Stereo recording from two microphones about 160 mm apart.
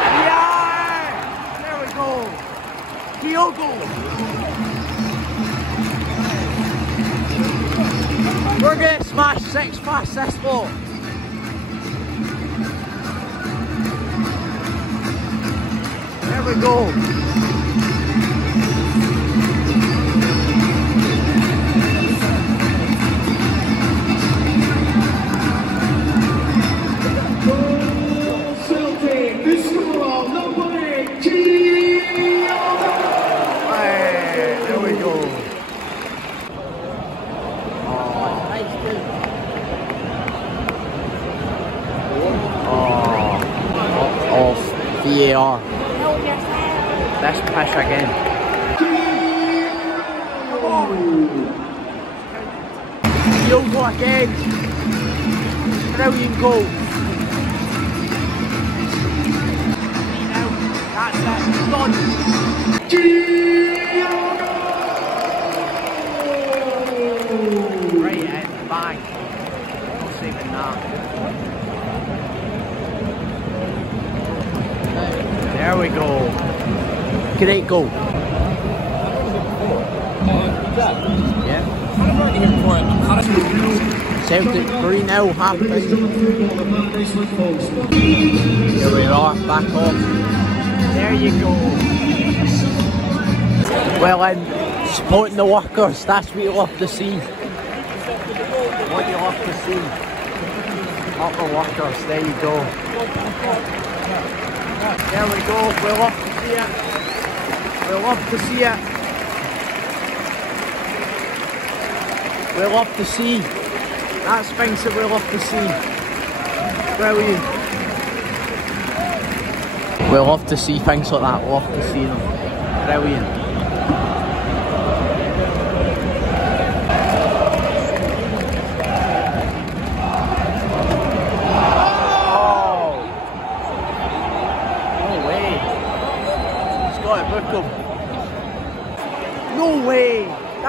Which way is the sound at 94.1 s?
20° right (ahead or behind).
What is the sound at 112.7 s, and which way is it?
Speech, 35° right (ahead or behind).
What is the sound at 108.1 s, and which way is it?
Speech, 20° right (ahead or behind).